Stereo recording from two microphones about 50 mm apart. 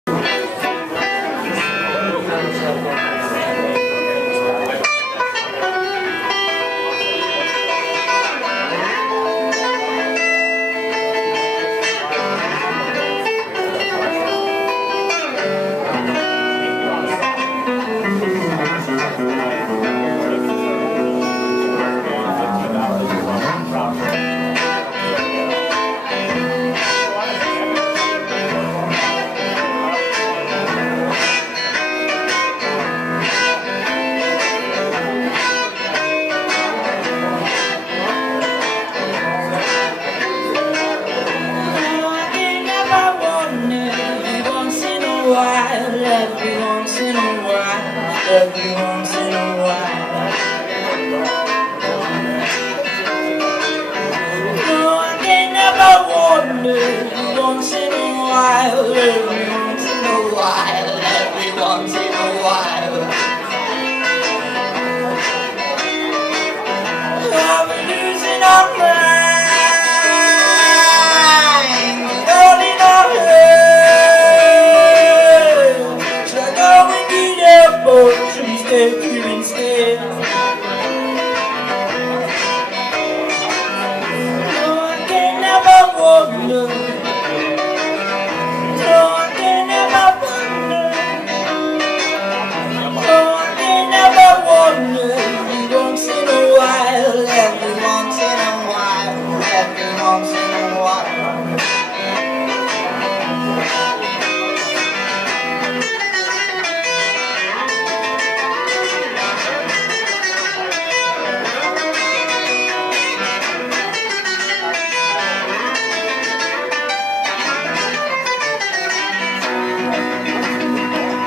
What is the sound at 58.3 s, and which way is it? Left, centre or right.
Music, right.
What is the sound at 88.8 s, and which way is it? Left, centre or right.
Music, centre.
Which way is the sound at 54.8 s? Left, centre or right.
Right.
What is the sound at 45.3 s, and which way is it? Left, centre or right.
Music, right.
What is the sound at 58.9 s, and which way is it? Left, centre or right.
Speech, centre.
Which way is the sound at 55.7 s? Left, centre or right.
Centre.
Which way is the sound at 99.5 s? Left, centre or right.
Right.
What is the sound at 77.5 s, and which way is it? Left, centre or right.
Child singing, centre.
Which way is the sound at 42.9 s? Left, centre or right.
Right.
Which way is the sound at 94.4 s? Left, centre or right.
Right.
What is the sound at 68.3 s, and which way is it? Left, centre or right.
Music, right.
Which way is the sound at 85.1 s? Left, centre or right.
Right.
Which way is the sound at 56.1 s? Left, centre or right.
Right.